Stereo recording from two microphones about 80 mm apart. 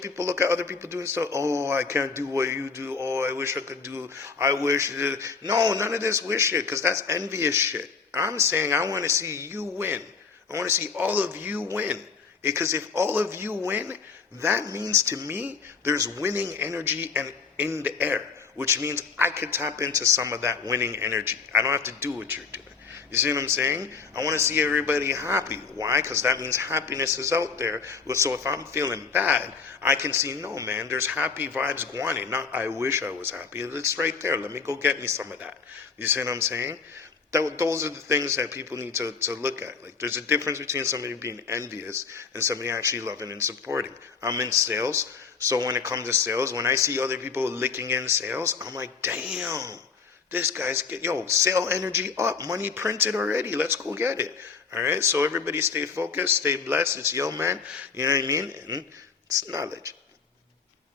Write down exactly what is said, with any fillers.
People look at other people doing stuff. Oh, I can't do what you do. Oh, I wish I could do. I wish. No, none of this wish shit, because that's envious shit. I'm saying I want to see you win. I want to see all of you win. Because if all of you win, that means to me, there's winning energy and in the air, which means I could tap into some of that winning energy. I don't have to do what you're doing. You see what I'm saying? I want to see everybody happy. Why? Because that means happiness is out there. So if I'm feeling bad, I can see, no, man, there's happy vibes going. Not, I wish I was happy. It's right there. Let me go get me some of that. You see what I'm saying? That, those are the things that people need to, to look at. Like, there's a difference between somebody being envious and somebody actually loving and supporting. I'm in sales, so when it comes to sales, when I see other people licking in sales, I'm like, damn. This guy's, get, yo, sale energy up, money printed already. Let's go get it. All right. So everybody stay focused, stay blessed. It's Yo Man. You know what I mean? And it's knowledge.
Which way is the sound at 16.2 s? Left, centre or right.
Right.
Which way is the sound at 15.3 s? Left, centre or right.
Right.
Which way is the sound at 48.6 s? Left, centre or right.
Right.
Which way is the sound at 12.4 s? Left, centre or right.
Right.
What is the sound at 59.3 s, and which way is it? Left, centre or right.
Speech, right.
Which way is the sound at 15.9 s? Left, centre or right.
Right.